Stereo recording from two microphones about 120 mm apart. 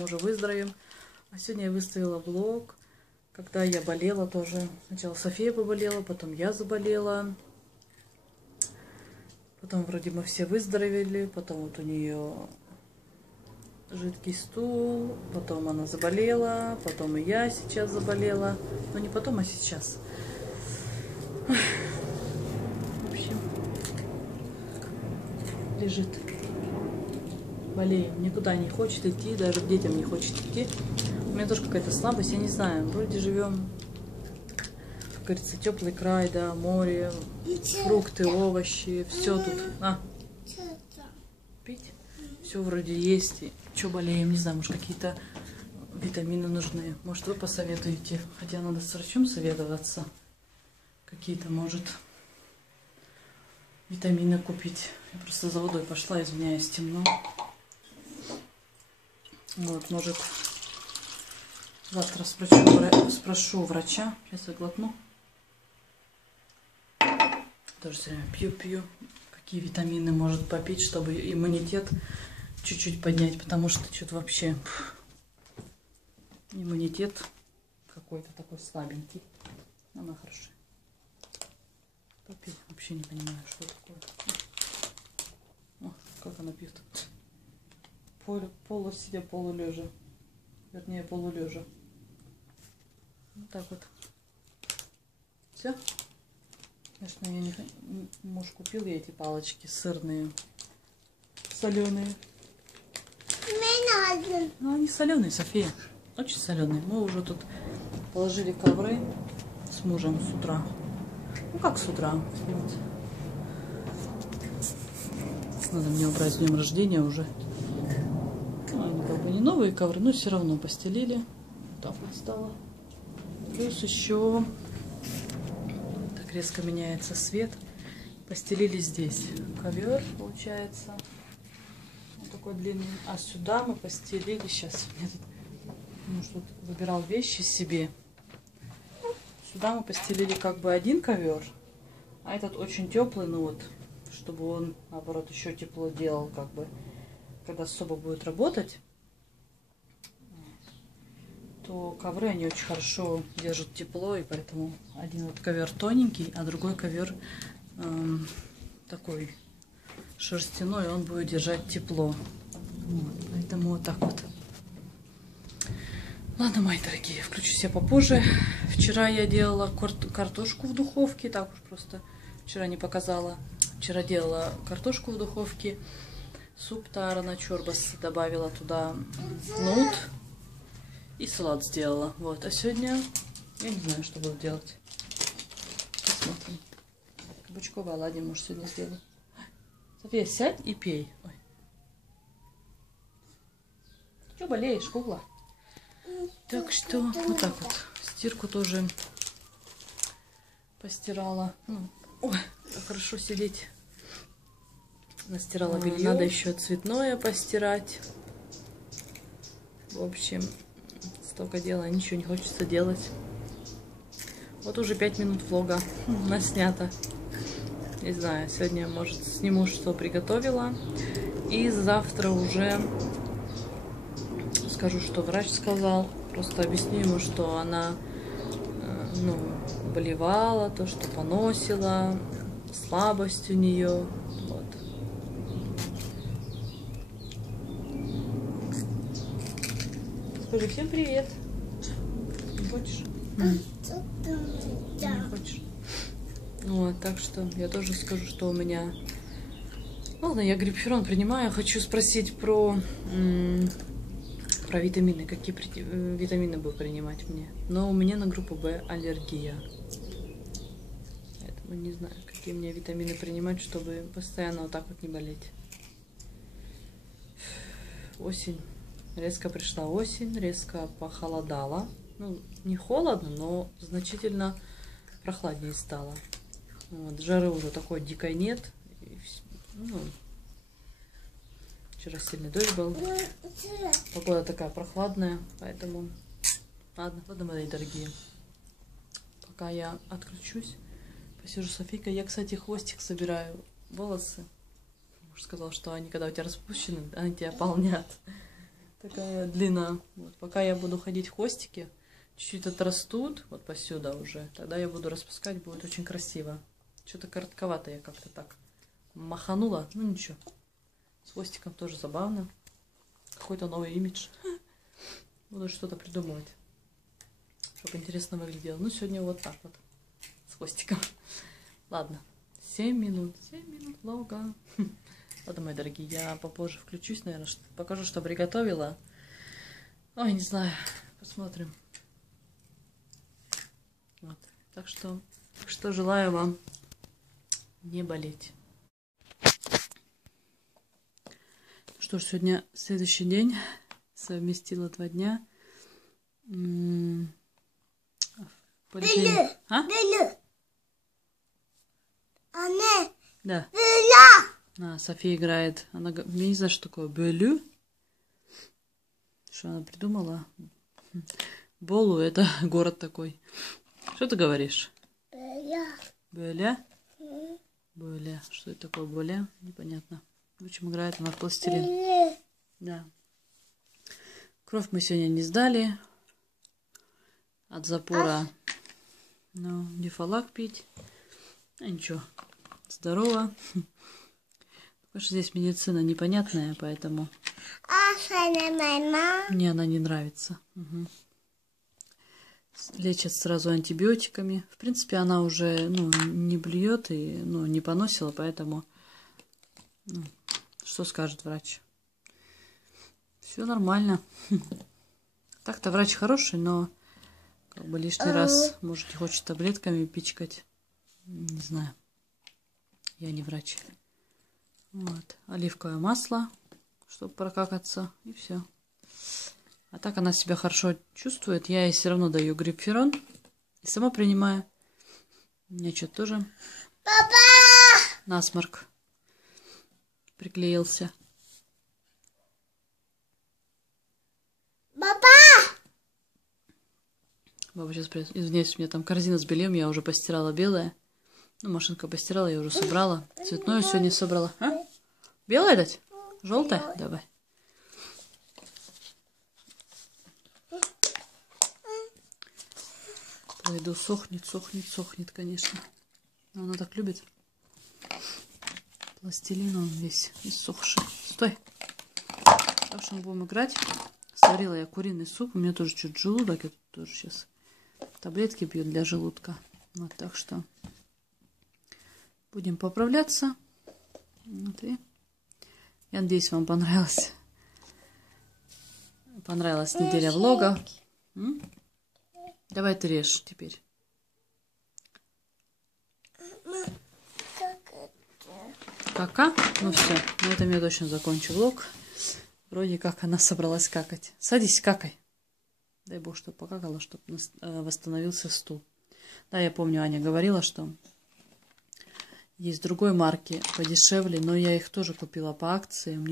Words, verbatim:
уже выздоровеем. А сегодня я выставила влог, когда я болела тоже. Сначала София поболела, потом я заболела. Потом вроде мы все выздоровели, потом вот у нее жидкий стул, потом она заболела, потом и я сейчас заболела. Но не потом, а сейчас. В общем, лежит. Болеем, никуда не хочет идти, даже к детям не хочет идти. У меня тоже какая-то слабость, я не знаю. Вроде живем, как говорится, теплый край, да, море, фрукты, овощи, все тут. А, пить? Все вроде есть. И что болеем, не знаю, может какие-то витамины нужны. Может вы посоветуете, хотя надо с врачом советоваться. Какие-то, может, витамины купить. Я просто за водой пошла, извиняюсь, темно. Вот, может, завтра спрошу, спрошу врача. Сейчас я глотну. Тоже все время пью-пью. Какие витамины может попить, чтобы иммунитет чуть-чуть поднять. Потому что что-то вообще пфф, иммунитет какой-то такой слабенький. Она хорошая. Попить вообще не понимаю, что такое. О, как она пьет. Полу, полу сидя, полулежа. Вернее, полулежа. Вот так вот. Все. Конечно, я не... муж купил я эти палочки сырные, соленые. Ну, они соленые, София. Очень соленые. Мы уже тут положили ковры с мужем с утра. Ну, как с утра. Вот. Надо мне убрать с днем рождения уже. Они как бы не новые ковры, но все равно постелили. Так вот стало. Плюс еще так резко меняется свет. Постелили здесь ковер, получается. Вот такой длинный. А сюда мы постелили. Сейчас я тут, муж тут выбирал вещи себе. Сюда мы постелили как бы один ковер. А этот очень теплый, ну вот, чтобы он, наоборот, еще тепло делал, как бы, когда Соба будет работать, то ковры, они очень хорошо держат тепло, и поэтому один вот ковер тоненький, а другой ковер эм, такой шерстяной, он будет держать тепло. Вот, поэтому вот так вот. Ладно, мои дорогие, включусь я попозже. Вчера я делала картошку в духовке, так уж просто вчера не показала. Вчера делала картошку в духовке, суп таарана чорбас, добавила туда нут и салат сделала. Вот, а сегодня я не знаю, что буду делать. Посмотрим. Кабачковые оладьи, может, сегодня сделаю. София, сядь и пей. Ой. Че болеешь, кукла? Так что вот так вот. Стирку тоже постирала. Ну, ой, так хорошо сидеть. Настирала белье. Надо еще цветное постирать. В общем, столько дела. Ничего не хочется делать. Вот уже пять минут влога наснято. Не знаю, сегодня, может, сниму, что приготовила. И завтра уже скажу, что врач сказал. Просто объясню ему, что она ну, болевала, то, что поносила, слабость у нее. Вот. Скажи всем привет. Не хочешь? Не хочешь? Вот, так что я тоже скажу, что у меня... Ладно, я гриппферон принимаю. Хочу спросить про... Про витамины, какие витамины будут принимать мне. Но у меня на группу Б аллергия. Поэтому не знаю, какие мне витамины принимать, чтобы постоянно вот так вот не болеть. Осень. Резко пришла осень, резко похолодало. Ну, не холодно, но значительно прохладнее стало. Вот, жары уже такой дикой нет. Ну, вчера сильный дождь был. Погода такая прохладная, поэтому... Ладно, ладно, мои дорогие. Пока я отключусь, посижу с Софийкой. Я, кстати, хвостик собираю, волосы. Муж сказал, что они, когда у тебя распущены, они тебя полнят. Такая длина. Вот, пока я буду ходить хвостики, чуть-чуть отрастут, вот посюда уже. Тогда я буду распускать, будет очень красиво. Что-то коротковато я как-то так маханула. Ну ничего. С хвостиком тоже забавно. Какой-то новый имидж. Буду что-то придумывать, чтобы интересно выглядело. Ну, сегодня вот так вот. С хвостиком. Ладно. семь минут. семь минут влога. Ладно, мои дорогие, я попозже включусь, наверное. Покажу, что приготовила. Ой, не знаю. Посмотрим. Вот. Так что, так что желаю вам не болеть. Что ж, сегодня следующий день. Совместила два дня. Полетели... А? Да. А, София играет. Она я не знаю, что такое белю. Что она придумала? Болу — это город такой. Что ты говоришь? Беля. Беля? Беля. Что это такое беля? Непонятно. В общем, играет она в пластилин. Да. Кровь мы сегодня не сдали. От запора. Ну, дифалак пить. А ничего. Здорово. Потому что здесь медицина непонятная, поэтому мне она не нравится. Угу. Лечат сразу антибиотиками. В принципе, она уже ну, не блюет и ну, не поносила, поэтому ну, что скажет врач? Все нормально. Так-то врач хороший, но как бы лишний раз, может, не хочет таблетками пичкать. Не знаю. Я не врач. Вот. Оливковое масло, чтобы прокакаться, и все. А так она себя хорошо чувствует. Я ей все равно даю грипферон. И сама принимаю. У меня что-то тоже Папа! Насморк приклеился. Папа! Баба сейчас придет. Извиняюсь, у меня там корзина с бельем. Я уже постирала белое. Ну, машинка постирала, я уже собрала. Цветное сегодня собрала. А? Белое дать? Желтое? Давай. Пойду, сохнет, сохнет, сохнет, конечно. Но она так любит. Пластилин он весь иссохший. Стой. Так что мы будем играть. Сварила я куриный суп. У меня тоже чуть желудок. Я тоже сейчас таблетки пью для желудка. Вот, так что будем поправляться. Вот, и я надеюсь, вам понравилось. Понравилась неделя влога. М? Давай ты режь теперь. Кака? Ну все, на этом я точно закончу влог. Вроде как она собралась какать. Садись, какай. Дай бог, чтобы покакала, чтобы восстановился стул. Да, я помню, Аня говорила, что есть другой марки подешевле, но я их тоже купила по акции.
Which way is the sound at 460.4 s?
25° right (ahead or behind).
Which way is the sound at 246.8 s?
5° right (ahead or behind).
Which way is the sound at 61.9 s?
25° right (ahead or behind).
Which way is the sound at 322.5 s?
10° right (ahead or behind).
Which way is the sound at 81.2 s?
65° right (ahead or behind).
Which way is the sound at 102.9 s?
5° right (ahead or behind).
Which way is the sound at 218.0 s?
10° right (ahead or behind).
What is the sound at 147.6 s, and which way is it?
Speech, 20° left (ahead or behind).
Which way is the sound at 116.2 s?
35° right (ahead or behind).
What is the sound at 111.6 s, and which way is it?
Speech, 25° left (ahead or behind).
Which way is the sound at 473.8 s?
25° right (ahead or behind).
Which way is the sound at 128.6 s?
10° right (ahead or behind).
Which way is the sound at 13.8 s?
15° right (ahead or behind).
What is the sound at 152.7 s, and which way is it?
Speech, 10° left (ahead or behind).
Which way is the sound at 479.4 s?
15° right (ahead or behind).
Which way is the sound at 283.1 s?
55° right (ahead or behind).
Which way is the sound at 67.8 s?
15° right (ahead or behind).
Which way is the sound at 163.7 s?
10° right (ahead or behind).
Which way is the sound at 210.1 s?
5° right (ahead or behind).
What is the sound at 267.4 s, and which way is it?
Gasp, 10° right (ahead or behind).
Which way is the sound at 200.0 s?
50° right (ahead or behind).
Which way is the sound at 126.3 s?
10° right (ahead or behind).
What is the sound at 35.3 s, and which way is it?
Speech, 15° right (ahead or behind).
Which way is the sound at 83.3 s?
45° right (ahead or behind).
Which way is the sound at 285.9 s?
5° right (ahead or behind).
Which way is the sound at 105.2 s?
5° right (ahead or behind).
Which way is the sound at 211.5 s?
5° right (ahead or behind).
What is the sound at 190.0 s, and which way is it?
Speech, 40° right (ahead or behind).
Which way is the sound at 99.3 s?
5° right (ahead or behind).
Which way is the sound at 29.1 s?
10° right (ahead or behind).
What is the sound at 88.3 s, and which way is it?
Speech, 20° left (ahead or behind).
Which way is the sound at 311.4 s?
Centre (ahead or behind).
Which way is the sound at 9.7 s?
15° right (ahead or behind).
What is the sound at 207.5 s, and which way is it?
A woman's voice, 5° right (ahead or behind).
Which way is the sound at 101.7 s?
30° left (ahead or behind).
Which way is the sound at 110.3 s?
20° left (ahead or behind).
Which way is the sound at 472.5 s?
30° right (ahead or behind).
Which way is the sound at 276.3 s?
50° right (ahead or behind).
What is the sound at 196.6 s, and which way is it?
Speech, 10° right (ahead or behind).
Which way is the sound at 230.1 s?
5° right (ahead or behind).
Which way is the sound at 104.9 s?
15° left (ahead or behind).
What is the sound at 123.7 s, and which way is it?
Speech, 40° right (ahead or behind).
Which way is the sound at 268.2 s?
10° right (ahead or behind).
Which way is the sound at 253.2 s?
5° right (ahead or behind).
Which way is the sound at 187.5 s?
25° right (ahead or behind).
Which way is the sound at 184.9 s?
65° right (ahead or behind).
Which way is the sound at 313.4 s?
5° left (ahead or behind).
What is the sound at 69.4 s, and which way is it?
Speech, 10° right (ahead or behind).